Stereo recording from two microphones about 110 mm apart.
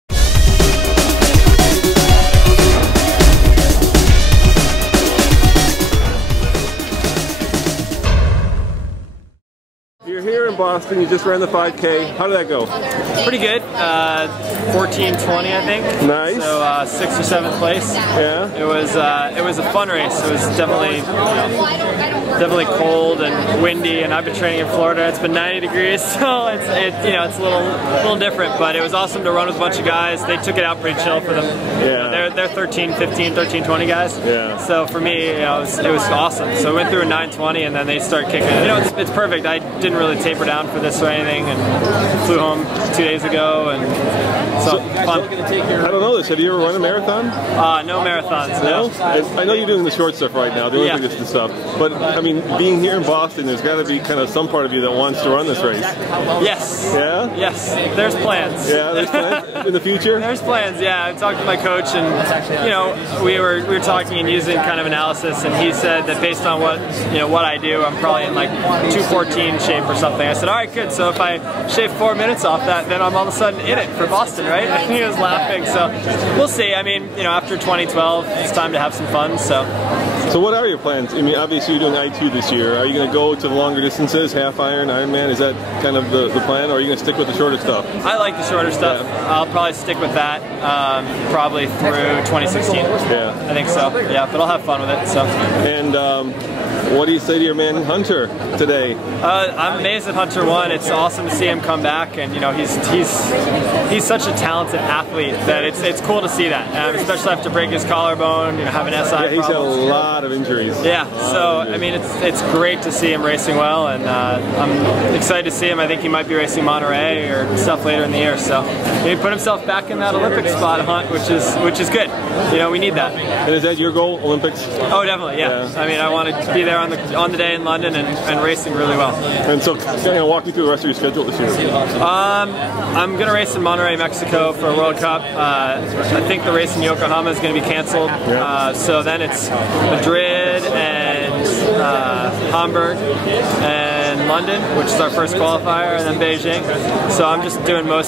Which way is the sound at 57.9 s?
Centre (ahead or behind).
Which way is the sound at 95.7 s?
40° left (ahead or behind).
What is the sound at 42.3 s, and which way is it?
Speech, centre (ahead or behind).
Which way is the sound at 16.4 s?
Centre (ahead or behind).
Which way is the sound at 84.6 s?
40° left (ahead or behind).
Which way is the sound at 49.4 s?
40° left (ahead or behind).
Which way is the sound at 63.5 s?
Centre (ahead or behind).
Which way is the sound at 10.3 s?
30° left (ahead or behind).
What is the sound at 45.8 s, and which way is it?
A man's voice, 40° left (ahead or behind).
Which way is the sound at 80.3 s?
40° left (ahead or behind).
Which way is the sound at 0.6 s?
Centre (ahead or behind).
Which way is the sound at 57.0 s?
40° left (ahead or behind).